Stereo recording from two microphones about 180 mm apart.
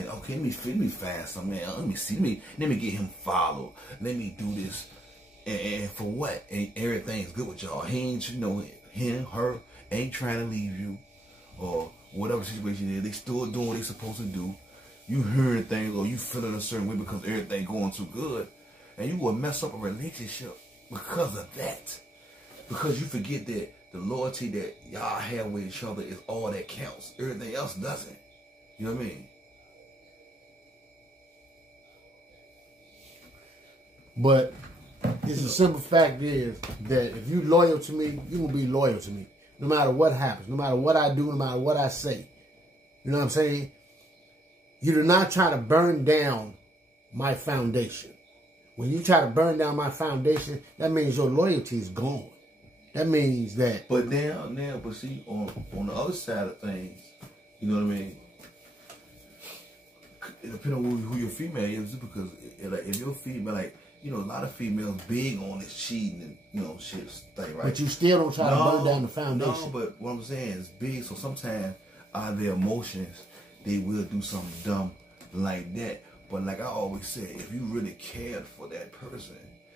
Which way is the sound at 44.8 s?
15° right (ahead or behind).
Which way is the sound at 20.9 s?
10° left (ahead or behind).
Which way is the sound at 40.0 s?
15° right (ahead or behind).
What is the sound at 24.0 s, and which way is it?
Speech, 5° left (ahead or behind).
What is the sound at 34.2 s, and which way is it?
Speech, 25° right (ahead or behind).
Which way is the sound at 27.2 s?
5° left (ahead or behind).